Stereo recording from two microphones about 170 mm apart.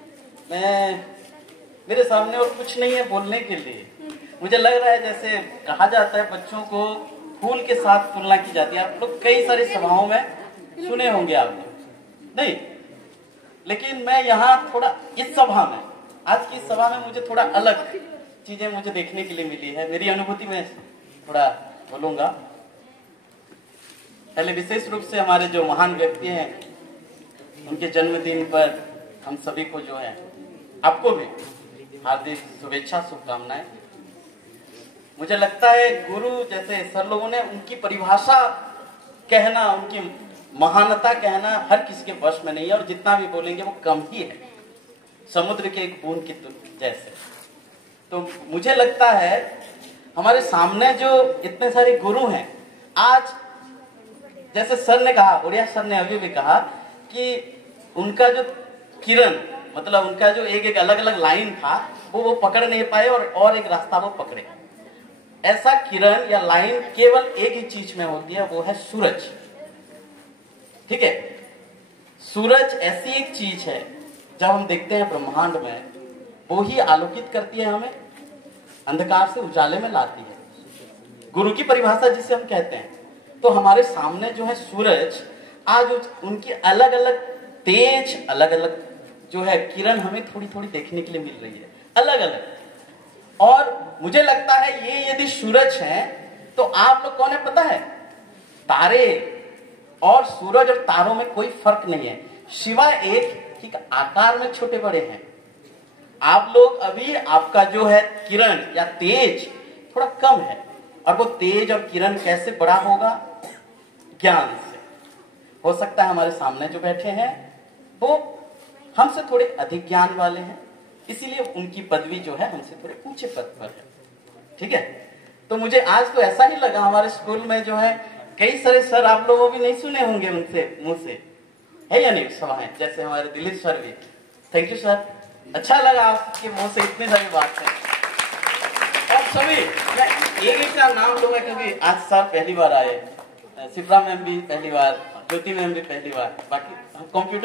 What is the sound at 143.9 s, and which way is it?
Speech, 35° left (ahead or behind).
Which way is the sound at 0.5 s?
30° left (ahead or behind).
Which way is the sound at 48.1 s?
30° left (ahead or behind).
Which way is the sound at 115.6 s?
30° left (ahead or behind).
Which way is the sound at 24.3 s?
30° left (ahead or behind).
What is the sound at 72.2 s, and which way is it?
Speech, 30° left (ahead or behind).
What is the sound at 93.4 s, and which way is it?
A man's voice, 30° left (ahead or behind).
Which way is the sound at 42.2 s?
30° left (ahead or behind).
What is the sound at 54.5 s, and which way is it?
A man's voice, 30° left (ahead or behind).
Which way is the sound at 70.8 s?
30° left (ahead or behind).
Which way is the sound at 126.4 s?
25° left (ahead or behind).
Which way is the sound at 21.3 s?
30° left (ahead or behind).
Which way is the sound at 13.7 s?
30° left (ahead or behind).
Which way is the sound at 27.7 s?
30° left (ahead or behind).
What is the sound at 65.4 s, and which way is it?
Speech, 30° left (ahead or behind).